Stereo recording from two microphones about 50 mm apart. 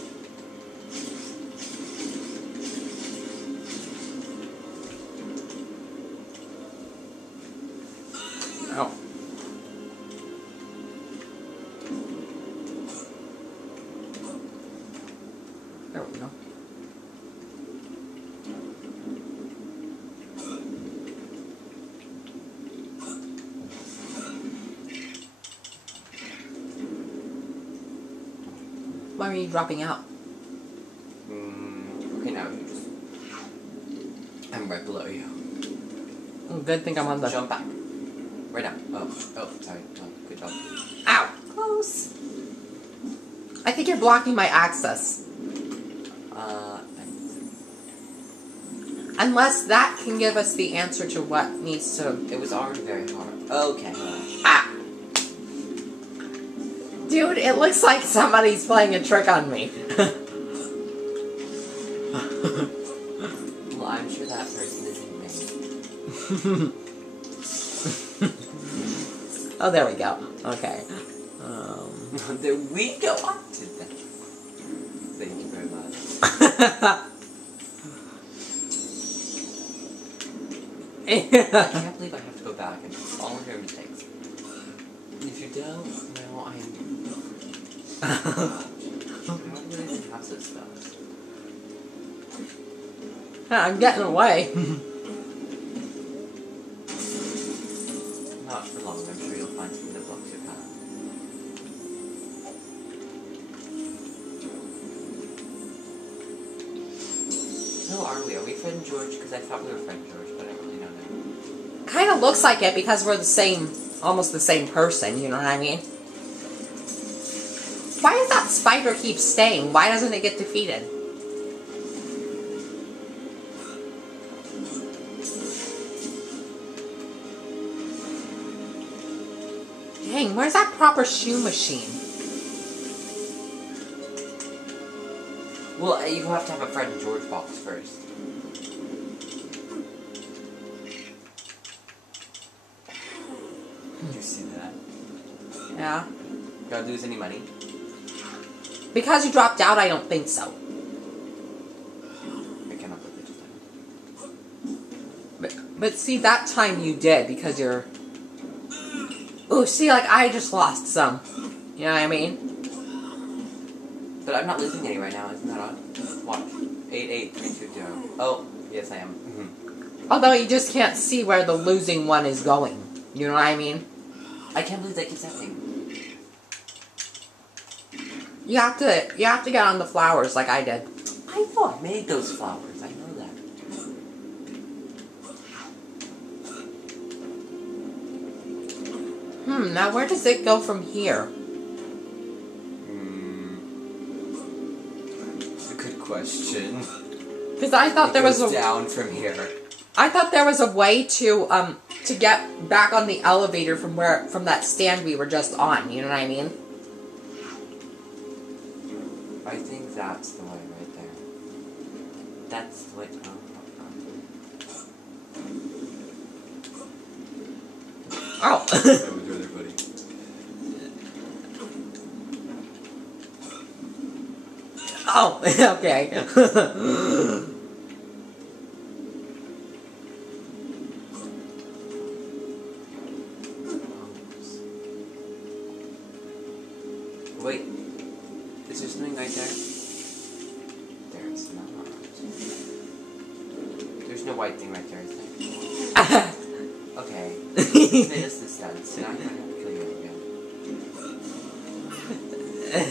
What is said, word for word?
Ow. There we go. Why are you dropping out? Mm, okay, now you just... I'm right below you. Good thing I'm on the... Jump back. Right now. Oh, oh, sorry. Oh, good job. Ow! Close. I think you're blocking my access. Uh... Unless that can give us the answer to what needs to... It was already very hard. Okay. Ah! Dude, it looks like somebody's playing a trick on me. Well, I'm sure that person isn't me. Oh, there we go. Okay. Um. There we go. Thank you very much. I can't believe I have to go back and fix all of your mistakes. If you don't, no, I'm... How do I even have this stuff? I'm getting away. Not for long, I'm sure you'll find something that blocks your path. Who are we? Are we Fred and George? Because I thought we were Fred and George, but I really don't know. Kind of looks like it because we're the same, almost the same person, you know what I mean? Why does that spider keep staying? Why doesn't it get defeated? Dang, where's that proper shoe machine? Well, you have to have a Fred and George box first. Did you see that? Yeah. Gotta lose any money? Because you dropped out, I don't think so. I cannot believe it just happened. But, but see, that time you did, because you're... Ooh, see, like, I just lost some. You know what I mean? But I'm not losing any right now, isn't that odd? Watch. eight eight three two zero. Oh, yes I am. Mm-hmm. Although you just can't see where the losing one is going. You know what I mean? I can't believe that keeps happening. You have to, you have to get on the flowers like I did. I know I made those flowers. I know that. Hmm. Now where does it go from here? Hmm. That's a good question. Because I thought it there was a down from here. I thought there was a way to um to get back on the elevator from where from that stand we were just on. You know what I mean? I think that's the way right there. That's the way. Oh, oh, oh. That was really funny. Oh, okay. Wait. Is there something right there? There's not. There's no white thing right there, is there? Okay. This made us this done, so now I'm gonna have to kill you again.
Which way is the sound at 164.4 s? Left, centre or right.
Right.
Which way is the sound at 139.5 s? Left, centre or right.
Centre.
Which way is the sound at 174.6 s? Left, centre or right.
Right.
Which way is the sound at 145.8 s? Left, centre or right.
Centre.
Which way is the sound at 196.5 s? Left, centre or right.
Centre.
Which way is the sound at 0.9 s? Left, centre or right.
Centre.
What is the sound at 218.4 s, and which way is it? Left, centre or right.
Cough, centre.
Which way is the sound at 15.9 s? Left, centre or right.
Centre.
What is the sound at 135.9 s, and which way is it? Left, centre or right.
Speech, right.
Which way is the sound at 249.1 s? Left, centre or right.
Centre.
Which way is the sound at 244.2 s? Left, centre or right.
Right.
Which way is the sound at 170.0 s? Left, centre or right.
Centre.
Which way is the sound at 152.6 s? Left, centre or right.
Right.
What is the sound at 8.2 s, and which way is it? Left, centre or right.
Music, centre.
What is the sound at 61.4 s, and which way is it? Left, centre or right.
Music, centre.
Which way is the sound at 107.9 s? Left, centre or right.
Centre.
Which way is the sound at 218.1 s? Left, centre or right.
Centre.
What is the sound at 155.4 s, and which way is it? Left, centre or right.
A woman's voice, centre.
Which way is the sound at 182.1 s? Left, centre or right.
Right.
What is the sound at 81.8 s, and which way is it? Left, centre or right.
A man's voice, right.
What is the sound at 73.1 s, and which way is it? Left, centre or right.
A man's voice, right.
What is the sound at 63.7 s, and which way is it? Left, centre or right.
Music, right.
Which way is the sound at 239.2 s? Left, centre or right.
Right.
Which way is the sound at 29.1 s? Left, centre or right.
Centre.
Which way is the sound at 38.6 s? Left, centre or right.
Right.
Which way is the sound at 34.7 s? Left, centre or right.
Right.